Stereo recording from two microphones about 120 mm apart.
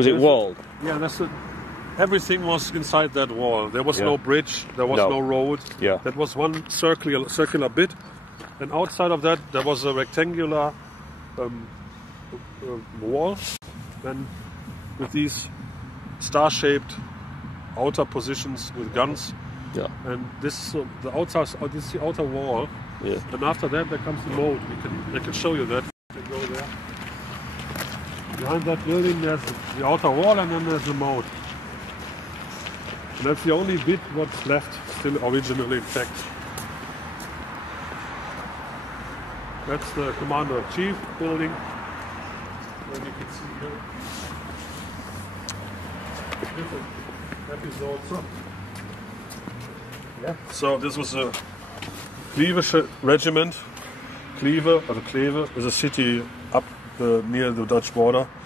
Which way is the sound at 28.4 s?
20° left (ahead or behind).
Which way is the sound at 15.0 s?
15° right (ahead or behind).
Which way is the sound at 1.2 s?
35° right (ahead or behind).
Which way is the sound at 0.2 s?
35° left (ahead or behind).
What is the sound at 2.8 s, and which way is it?
Speech, 25° right (ahead or behind).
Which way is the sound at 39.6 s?
5° left (ahead or behind).